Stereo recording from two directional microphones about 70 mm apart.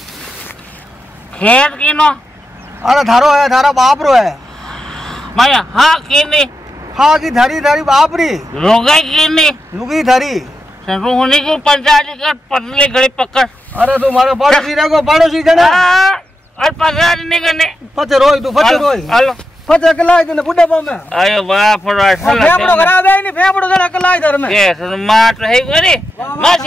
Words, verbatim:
खेत की नो अरे थारो है थारा बाप रो है माया हाँ की नहीं हाँ की धरी धरी बाप री लुगाई की नहीं लुगी धरी रोहनी को पंचायत कर पतली गड़ी पकड़ अरे तू मारे पड़ोसी देखो पड़ोसी जने और पंचायत नहीं करने फते रोई तू फते रोई हेलो फते कलाई तूने बुढ़े पाव में अरे वाह फड़ा फेफड़ो खराब है नहीं फेफड़ो जरा कलाई धर में ये मार तो है कोनी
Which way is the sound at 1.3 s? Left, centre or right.
Centre.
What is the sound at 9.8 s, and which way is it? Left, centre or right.
A man's voice, centre.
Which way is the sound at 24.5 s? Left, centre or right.
Centre.